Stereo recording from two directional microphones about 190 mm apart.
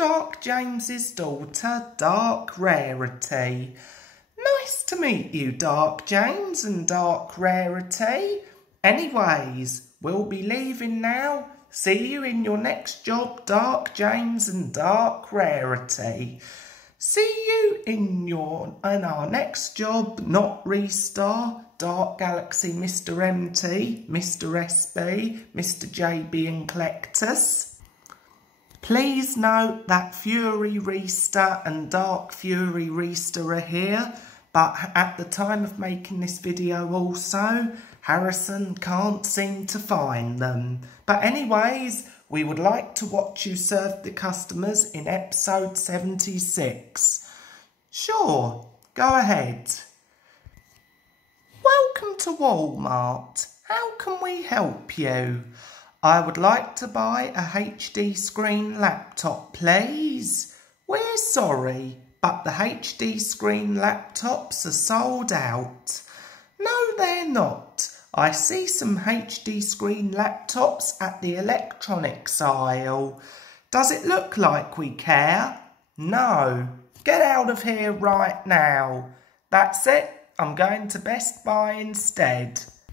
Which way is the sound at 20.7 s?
15° right (ahead or behind).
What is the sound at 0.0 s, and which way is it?
Speech, 15° right (ahead or behind).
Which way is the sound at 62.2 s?
20° right (ahead or behind).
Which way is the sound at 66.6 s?
15° right (ahead or behind).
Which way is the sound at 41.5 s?
10° right (ahead or behind).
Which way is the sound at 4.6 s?
10° right (ahead or behind).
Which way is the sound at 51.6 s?
15° right (ahead or behind).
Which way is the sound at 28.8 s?
15° right (ahead or behind).